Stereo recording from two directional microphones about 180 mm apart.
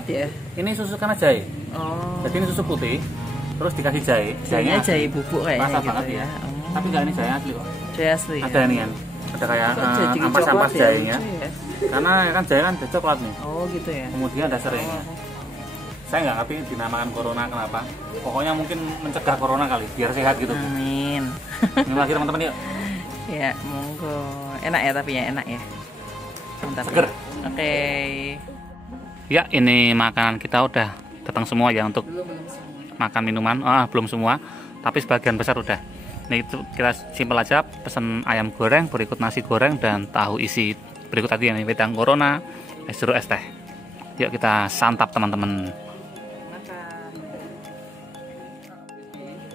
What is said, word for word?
Ya. Ini susu karena jahe. Oh. Jadi ini susu putih, terus dikasih jahe. Jahenya jahe bubuk kayaknya. Rasa gitu banget ya. ya. Oh. Tapi enggak, ini jahe asli kok. Jahe asli. Ada ya? Ini kan. Ada kayak uh, ampas-ampas jahenya. Ya? Karena kan jahe kan ada coklat nih. Oh gitu ya. Kemudian ada seringnya. Oh. Saya nggak ngerti dinamakan corona kenapa. Pokoknya mungkin mencegah corona kali, biar sehat gitu. Amin. Ini lagi teman-teman yuk. Ya, monggo. Enak ya tapi ya, enak ya. Mantap. Seger. Oke. Okay. Ya, ini makanan kita udah datang semua ya untuk belum, belum semua. Makan minuman. Ah, belum semua, tapi sebagian besar udah. Nah, itu kita simpel aja, pesen ayam goreng, berikut nasi goreng dan tahu isi. Berikut tadi yang wedang corona, es jeruk, es teh. Yuk kita santap teman-teman.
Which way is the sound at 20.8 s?
Centre (ahead or behind).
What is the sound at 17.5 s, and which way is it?
A man's voice, centre (ahead or behind).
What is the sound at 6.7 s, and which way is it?
Speech, 15° right (ahead or behind).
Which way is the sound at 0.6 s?
10° right (ahead or behind).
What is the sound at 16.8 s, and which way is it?
A man's voice, 15° right (ahead or behind).